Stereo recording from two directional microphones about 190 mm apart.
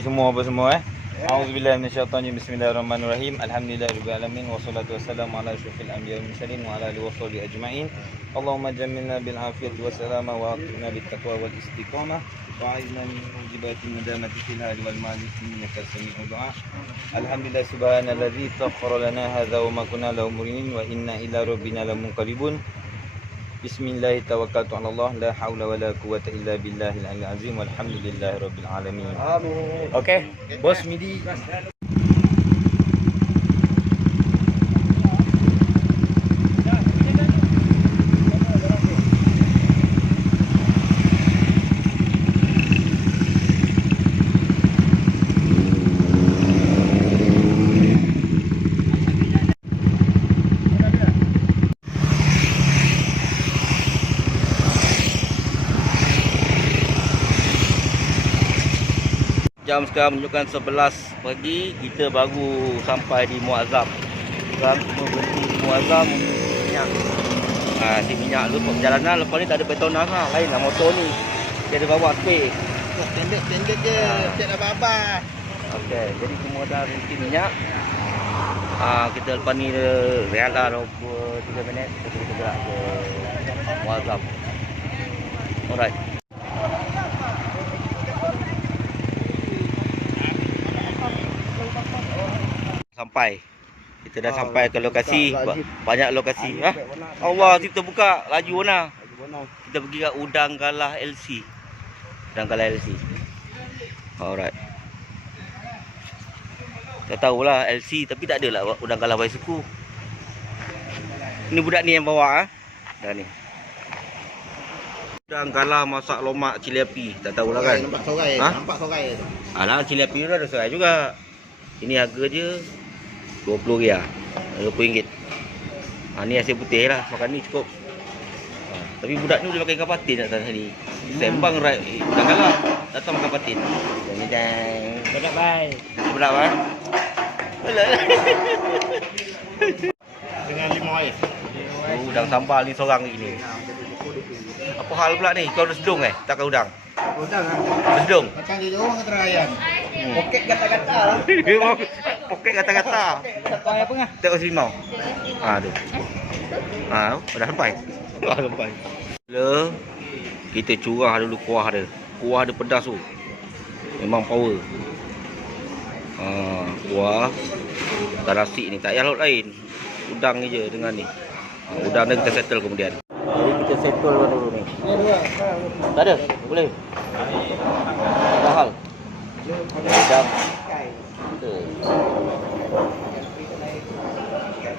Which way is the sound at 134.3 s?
15° left (ahead or behind).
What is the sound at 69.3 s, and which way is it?
Speech, 5° left (ahead or behind).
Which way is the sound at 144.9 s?
Centre (ahead or behind).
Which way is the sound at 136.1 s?
Centre (ahead or behind).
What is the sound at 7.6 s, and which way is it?
Speech, centre (ahead or behind).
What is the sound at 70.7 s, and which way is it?
Speech, 20° left (ahead or behind).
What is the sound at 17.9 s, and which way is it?
Speech, centre (ahead or behind).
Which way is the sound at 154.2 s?
15° right (ahead or behind).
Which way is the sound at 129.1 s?
Centre (ahead or behind).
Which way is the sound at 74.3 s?
20° right (ahead or behind).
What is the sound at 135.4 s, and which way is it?
Speech, 30° left (ahead or behind).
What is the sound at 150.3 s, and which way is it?
Speech, 30° right (ahead or behind).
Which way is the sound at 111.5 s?
5° right (ahead or behind).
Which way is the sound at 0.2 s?
5° left (ahead or behind).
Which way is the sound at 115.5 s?
10° right (ahead or behind).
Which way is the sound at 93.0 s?
5° right (ahead or behind).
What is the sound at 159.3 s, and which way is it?
A man's voice, 10° right (ahead or behind).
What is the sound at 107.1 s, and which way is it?
Speech, 5° right (ahead or behind).